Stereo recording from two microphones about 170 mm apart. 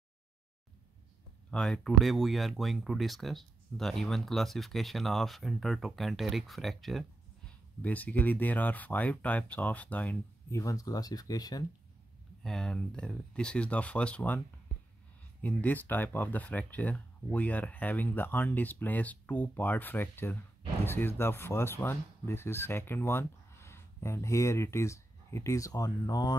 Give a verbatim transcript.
Hi, today we are going to discuss the event classification of intertrochanteric fracture. Basically, there are five types of the event classification, and this is the first one. In this type of the fracture, we are having the undisplaced two-part fracture. This is the first one, this is second one, and here it is it is on non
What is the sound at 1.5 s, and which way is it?
Speech, 5° left (ahead or behind).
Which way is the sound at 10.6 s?
20° left (ahead or behind).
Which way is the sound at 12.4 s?
5° left (ahead or behind).